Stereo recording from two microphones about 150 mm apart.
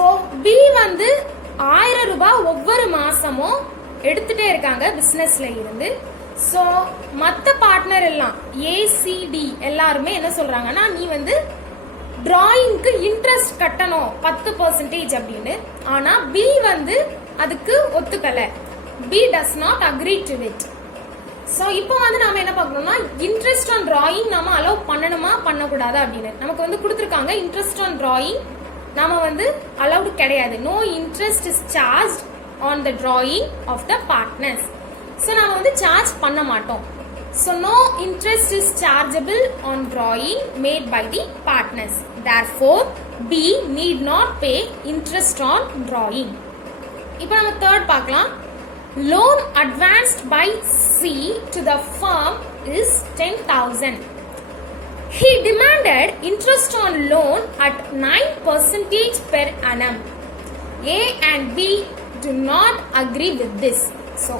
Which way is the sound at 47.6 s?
45° left (ahead or behind).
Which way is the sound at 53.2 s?
45° left (ahead or behind).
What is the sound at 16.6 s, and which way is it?
A woman's voice, 50° left (ahead or behind).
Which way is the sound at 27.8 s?
45° left (ahead or behind).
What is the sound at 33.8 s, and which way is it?
A woman's voice, 55° left (ahead or behind).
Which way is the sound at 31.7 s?
60° left (ahead or behind).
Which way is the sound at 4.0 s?
50° left (ahead or behind).